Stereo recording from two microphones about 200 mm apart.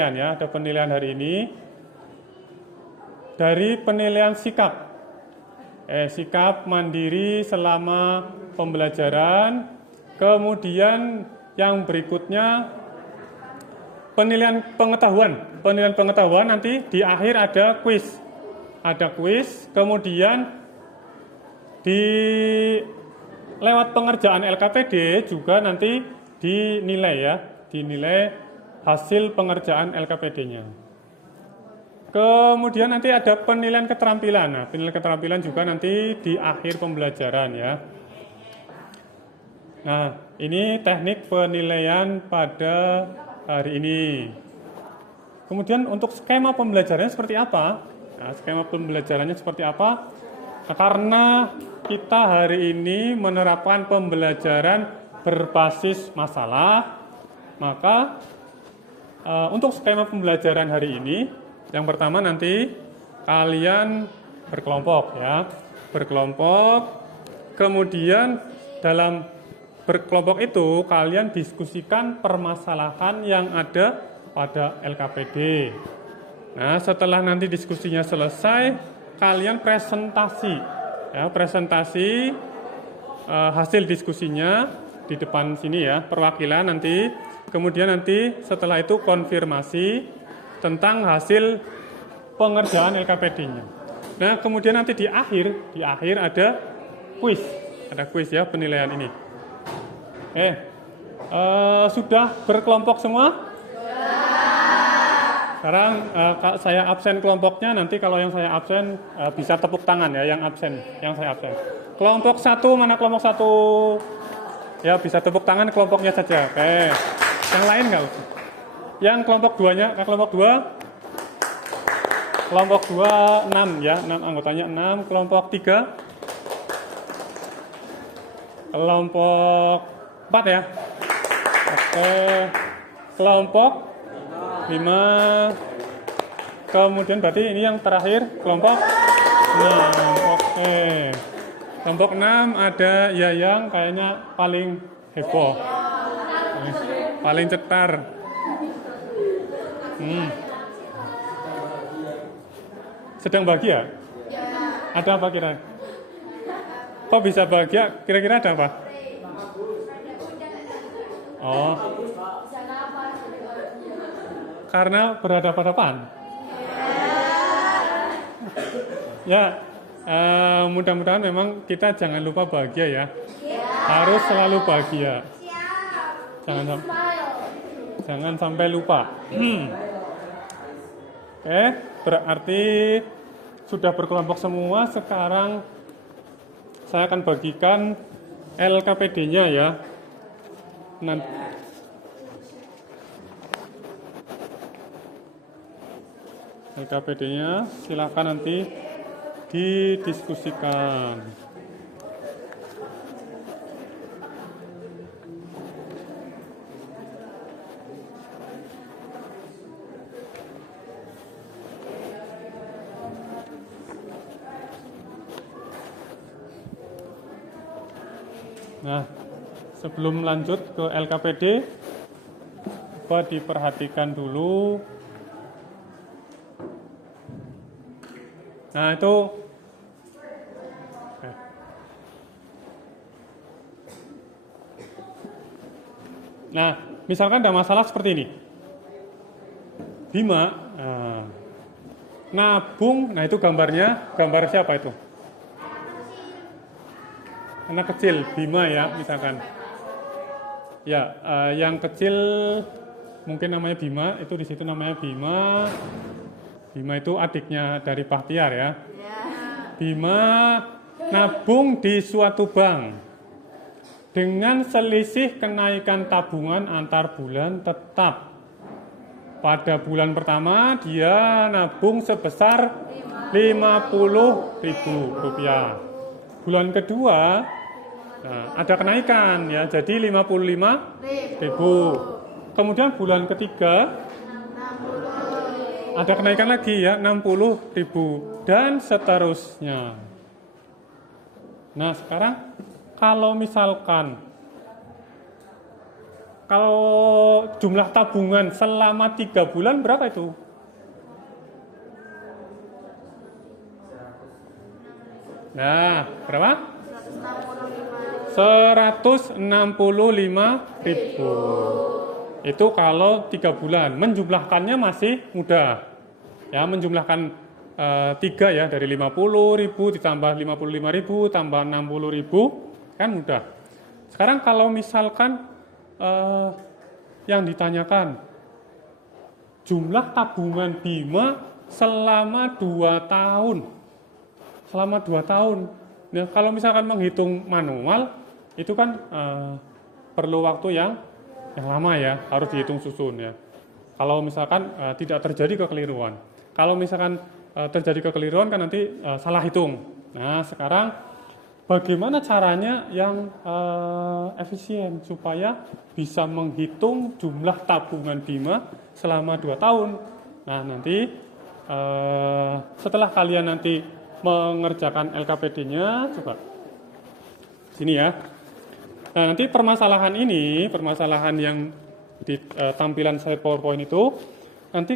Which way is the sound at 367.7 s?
40° right (ahead or behind).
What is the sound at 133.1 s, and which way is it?
Speech, 45° right (ahead or behind).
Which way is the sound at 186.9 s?
35° right (ahead or behind).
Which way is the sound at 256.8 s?
40° right (ahead or behind).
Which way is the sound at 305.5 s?
45° right (ahead or behind).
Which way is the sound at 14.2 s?
45° right (ahead or behind).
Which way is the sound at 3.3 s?
40° right (ahead or behind).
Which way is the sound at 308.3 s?
35° right (ahead or behind).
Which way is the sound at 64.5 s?
35° right (ahead or behind).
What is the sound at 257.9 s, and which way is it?
Speech, 40° right (ahead or behind).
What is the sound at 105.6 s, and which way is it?
Speech, 40° right (ahead or behind).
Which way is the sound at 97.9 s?
45° right (ahead or behind).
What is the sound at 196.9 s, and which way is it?
A man's voice, 40° right (ahead or behind).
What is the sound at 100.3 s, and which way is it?
Speech, 35° right (ahead or behind).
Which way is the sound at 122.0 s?
15° right (ahead or behind).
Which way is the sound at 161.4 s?
45° right (ahead or behind).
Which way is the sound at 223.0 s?
40° right (ahead or behind).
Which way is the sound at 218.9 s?
35° right (ahead or behind).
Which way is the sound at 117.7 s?
40° right (ahead or behind).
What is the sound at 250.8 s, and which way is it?
A man's voice, 45° right (ahead or behind).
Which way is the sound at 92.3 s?
35° right (ahead or behind).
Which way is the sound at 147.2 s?
50° right (ahead or behind).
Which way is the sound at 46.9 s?
45° right (ahead or behind).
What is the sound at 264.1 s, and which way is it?
Speech, 40° right (ahead or behind).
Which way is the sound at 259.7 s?
40° right (ahead or behind).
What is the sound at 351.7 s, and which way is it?
Speech, 30° right (ahead or behind).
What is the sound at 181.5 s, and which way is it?
Speech, 35° right (ahead or behind).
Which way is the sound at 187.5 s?
35° right (ahead or behind).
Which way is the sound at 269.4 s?
45° right (ahead or behind).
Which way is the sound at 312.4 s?
40° right (ahead or behind).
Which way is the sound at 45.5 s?
35° right (ahead or behind).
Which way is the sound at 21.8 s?
45° right (ahead or behind).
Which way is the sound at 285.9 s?
35° right (ahead or behind).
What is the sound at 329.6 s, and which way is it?
A man's voice, 35° right (ahead or behind).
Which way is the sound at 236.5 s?
40° right (ahead or behind).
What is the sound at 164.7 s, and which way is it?
Speech, 50° right (ahead or behind).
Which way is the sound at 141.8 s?
45° right (ahead or behind).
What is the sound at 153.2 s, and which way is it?
A man's voice, 40° right (ahead or behind).